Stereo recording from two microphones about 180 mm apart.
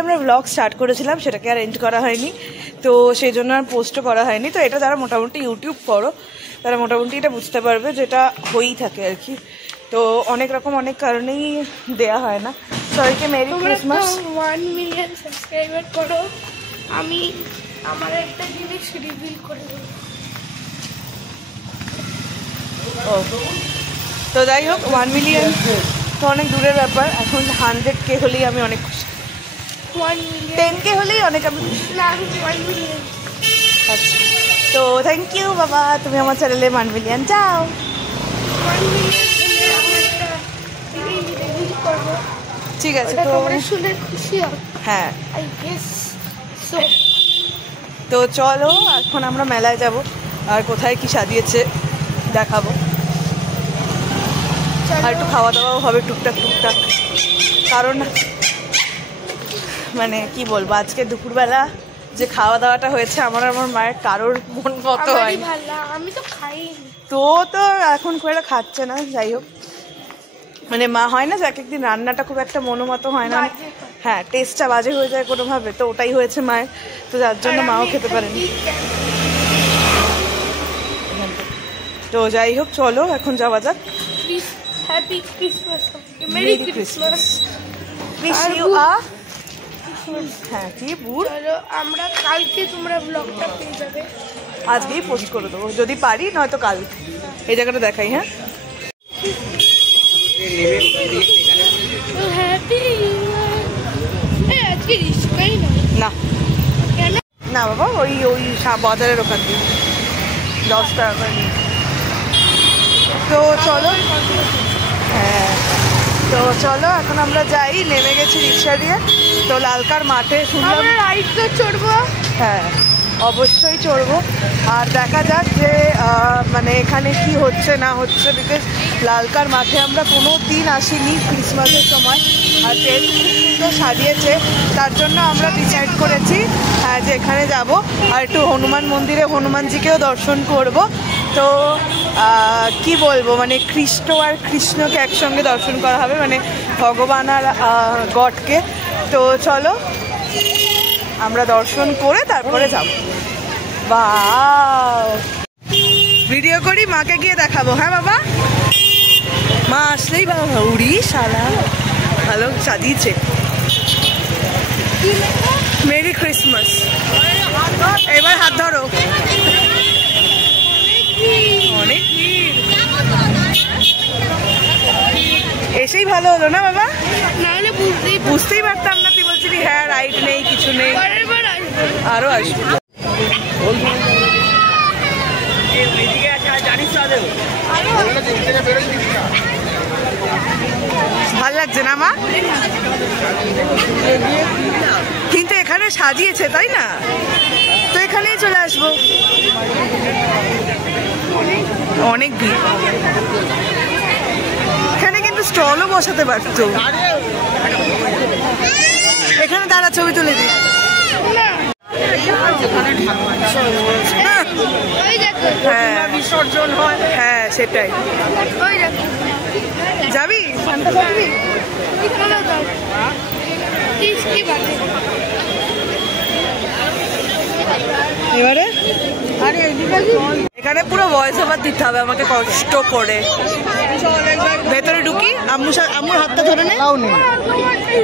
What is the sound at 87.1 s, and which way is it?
Speech, 15° right (ahead or behind).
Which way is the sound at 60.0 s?
Centre (ahead or behind).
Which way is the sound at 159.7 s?
25° left (ahead or behind).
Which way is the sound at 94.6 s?
10° right (ahead or behind).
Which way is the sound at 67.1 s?
10° left (ahead or behind).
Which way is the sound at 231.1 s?
15° left (ahead or behind).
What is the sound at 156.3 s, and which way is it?
Speech, 15° left (ahead or behind).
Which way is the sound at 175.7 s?
10° left (ahead or behind).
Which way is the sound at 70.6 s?
Centre (ahead or behind).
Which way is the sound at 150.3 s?
65° left (ahead or behind).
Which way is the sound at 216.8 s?
10° left (ahead or behind).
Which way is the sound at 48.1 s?
Centre (ahead or behind).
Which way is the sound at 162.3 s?
25° left (ahead or behind).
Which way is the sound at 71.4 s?
Centre (ahead or behind).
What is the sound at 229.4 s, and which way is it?
Speech, 20° left (ahead or behind).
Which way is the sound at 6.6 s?
5° right (ahead or behind).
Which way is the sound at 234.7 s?
30° left (ahead or behind).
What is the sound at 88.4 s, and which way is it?
A woman's voice, 10° right (ahead or behind).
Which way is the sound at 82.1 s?
5° right (ahead or behind).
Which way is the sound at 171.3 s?
65° left (ahead or behind).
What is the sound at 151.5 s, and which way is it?
Speech, 10° left (ahead or behind).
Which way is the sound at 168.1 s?
10° left (ahead or behind).